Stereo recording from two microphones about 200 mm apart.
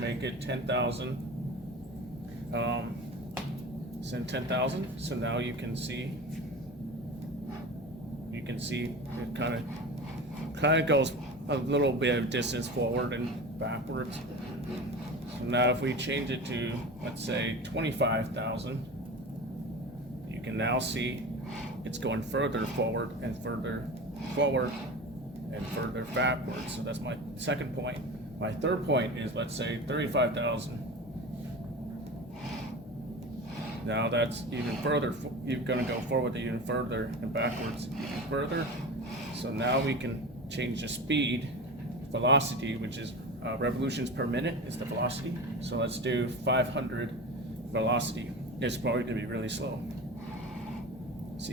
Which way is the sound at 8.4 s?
60° right (ahead or behind).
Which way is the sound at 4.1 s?
60° right (ahead or behind).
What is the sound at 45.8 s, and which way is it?
Speech, 60° right (ahead or behind).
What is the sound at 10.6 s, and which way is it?
A man's voice, 60° right (ahead or behind).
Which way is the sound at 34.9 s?
65° right (ahead or behind).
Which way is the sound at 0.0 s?
60° right (ahead or behind).